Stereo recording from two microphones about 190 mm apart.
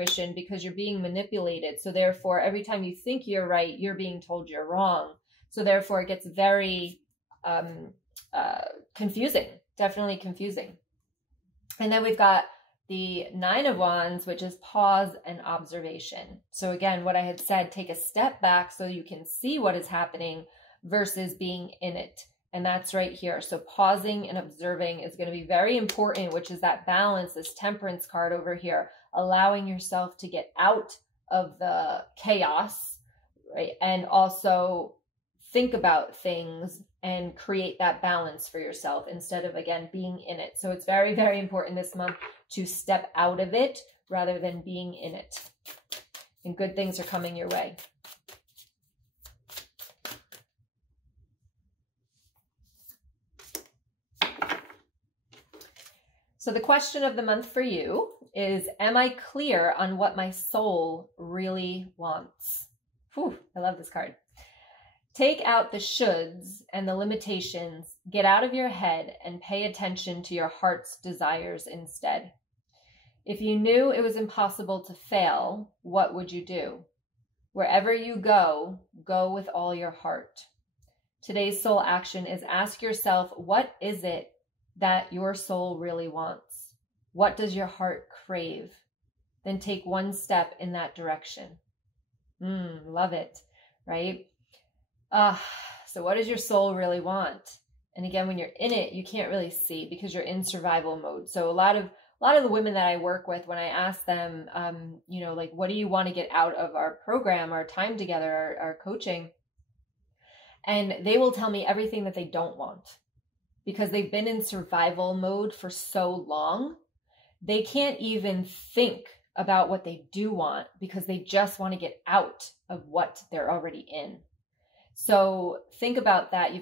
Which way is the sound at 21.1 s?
35° left (ahead or behind).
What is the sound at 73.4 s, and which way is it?
A woman's voice, 30° left (ahead or behind).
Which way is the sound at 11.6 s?
30° left (ahead or behind).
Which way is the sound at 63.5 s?
30° left (ahead or behind).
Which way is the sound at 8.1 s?
30° left (ahead or behind).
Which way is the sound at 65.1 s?
30° left (ahead or behind).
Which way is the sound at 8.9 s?
30° left (ahead or behind).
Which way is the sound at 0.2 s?
35° left (ahead or behind).